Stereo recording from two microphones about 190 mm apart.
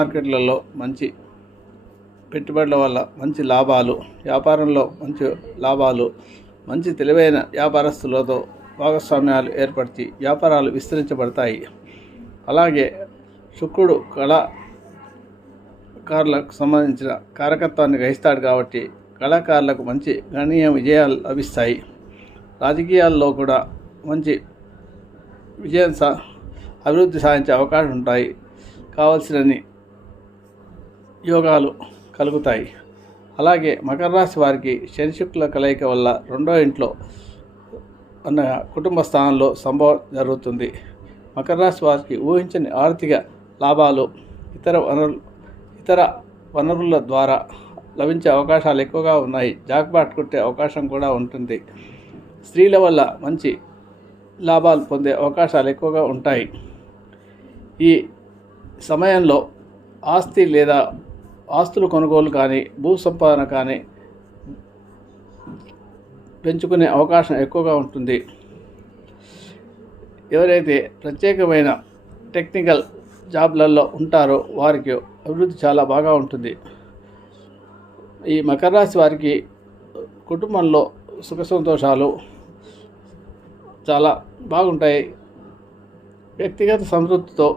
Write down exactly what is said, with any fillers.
మార్కెట్లలో మంచి పెట్టుబడుల వల్ల మంచి లాభాలు, వ్యాపారంలో మంచి లాభాలు, మంచి తెలివైన వ్యాపారస్తులతో భాగస్వామ్యాలు ఏర్పరిచి వ్యాపారాలు విస్తరించబడతాయి. అలాగే శుక్రుడు కళాకారులకు సంబంధించిన కారకత్వాన్ని గ్రహిస్తాడు కాబట్టి కళాకారులకు మంచి గణనీయ విజయాలు లభిస్తాయి. రాజకీయాల్లో కూడా మంచి విజయం సా అభివృద్ధి సాధించే అవకాశం ఉంటాయి. కావలసినన్ని యోగాలు కలుగుతాయి. అలాగే మకర రాశి వారికి శని శుక్ల కలయిక వల్ల రెండో ఇంట్లో అనగా కుటుంబ స్థానంలో సంభవం జరుగుతుంది. మకర రాశి వారికి ఊహించని ఆర్థిక లాభాలు ఇతర వనరు ఇతర వనరుల ద్వారా లభించే అవకాశాలు ఎక్కువగా ఉన్నాయి. జాక్పాట్ కొట్టే అవకాశం కూడా ఉంటుంది. స్త్రీల వల్ల మంచి లాభాలు పొందే అవకాశాలు ఎక్కువగా ఉంటాయి. ఈ సమయంలో ఆస్తి లేదా ఆస్తులు కొనుగోలు కానీ భూ సంపాదన కానీ పెంచుకునే అవకాశం ఎక్కువగా ఉంటుంది. ఎవరైతే ప్రత్యేకమైన టెక్నికల్ జాబ్లలో ఉంటారో వారికి అభివృద్ధి చాలా బాగా ఉంటుంది. ఈ మకర రాశి వారికి కుటుంబంలో సుఖ సంతోషాలు చాలా బాగుంటాయి. వ్యక్తిగత సంతృప్తితో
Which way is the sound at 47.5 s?
30° right (ahead or behind).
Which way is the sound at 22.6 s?
Centre (ahead or behind).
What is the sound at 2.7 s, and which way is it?
Speech, centre (ahead or behind).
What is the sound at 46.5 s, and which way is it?
A man's voice, 30° right (ahead or behind).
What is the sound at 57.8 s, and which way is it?
Speech, centre (ahead or behind).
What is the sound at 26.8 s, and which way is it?
A man's voice, centre (ahead or behind).